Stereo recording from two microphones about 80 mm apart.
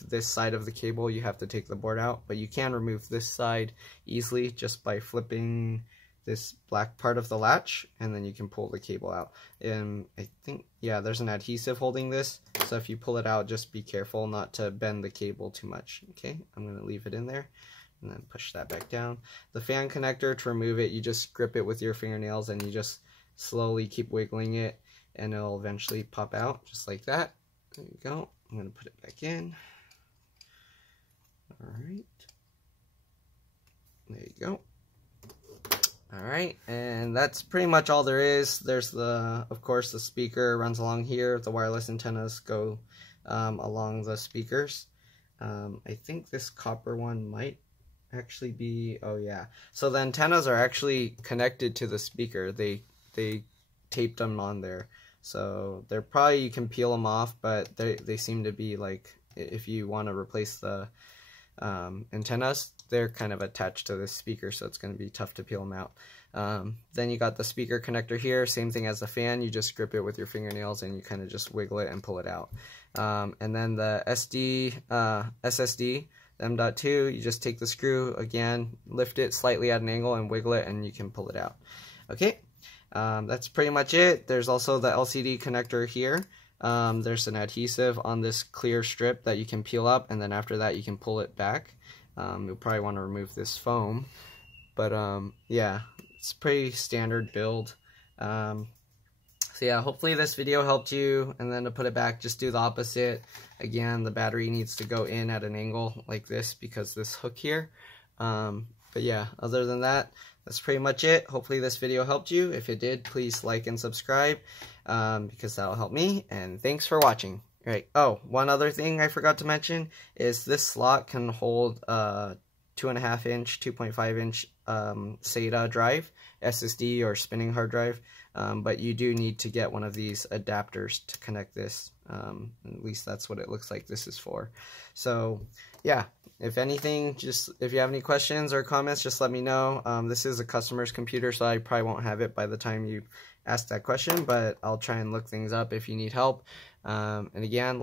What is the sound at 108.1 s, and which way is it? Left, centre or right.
Speech, left.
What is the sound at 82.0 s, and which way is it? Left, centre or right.
Speech, left.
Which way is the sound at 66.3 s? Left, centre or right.
Centre.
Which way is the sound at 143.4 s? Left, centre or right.
Left.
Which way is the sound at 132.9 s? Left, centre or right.
Left.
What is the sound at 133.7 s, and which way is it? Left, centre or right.
Speech, centre.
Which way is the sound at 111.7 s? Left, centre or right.
Left.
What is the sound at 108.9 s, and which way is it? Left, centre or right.
Speech, left.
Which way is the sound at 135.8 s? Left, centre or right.
Left.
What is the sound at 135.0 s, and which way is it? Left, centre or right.
Speech, left.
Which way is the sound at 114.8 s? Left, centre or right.
Left.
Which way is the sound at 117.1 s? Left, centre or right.
Centre.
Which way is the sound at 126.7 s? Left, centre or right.
Left.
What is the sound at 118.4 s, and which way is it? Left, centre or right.
Speech, left.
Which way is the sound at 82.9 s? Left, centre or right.
Left.